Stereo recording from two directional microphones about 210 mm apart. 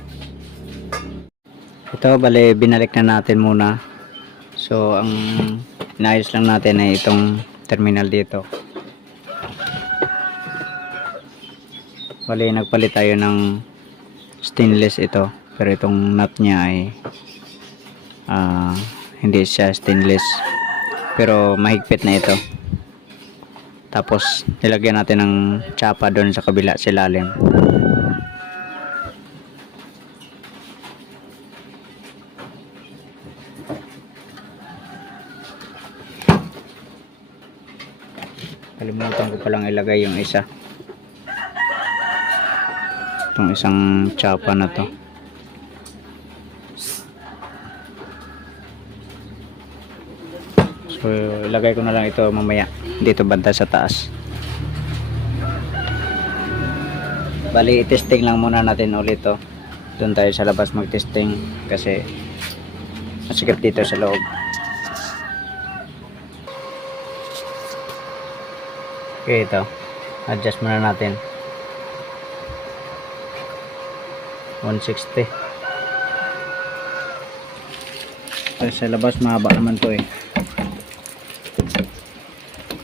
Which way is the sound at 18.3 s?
45° left (ahead or behind).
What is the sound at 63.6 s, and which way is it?
Speech, centre (ahead or behind).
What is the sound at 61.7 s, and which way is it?
Speech, 40° left (ahead or behind).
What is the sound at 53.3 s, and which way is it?
Speech, 55° left (ahead or behind).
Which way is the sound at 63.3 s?
20° left (ahead or behind).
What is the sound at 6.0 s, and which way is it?
Speech, 35° left (ahead or behind).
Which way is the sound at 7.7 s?
50° left (ahead or behind).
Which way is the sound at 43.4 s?
50° left (ahead or behind).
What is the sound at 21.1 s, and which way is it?
Speech, 40° left (ahead or behind).